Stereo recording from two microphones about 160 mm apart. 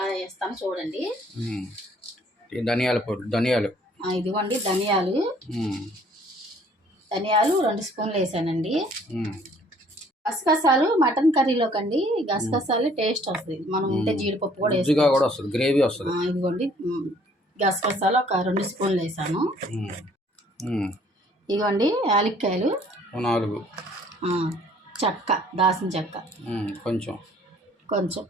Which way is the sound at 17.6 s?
45° right (ahead or behind).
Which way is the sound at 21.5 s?
25° right (ahead or behind).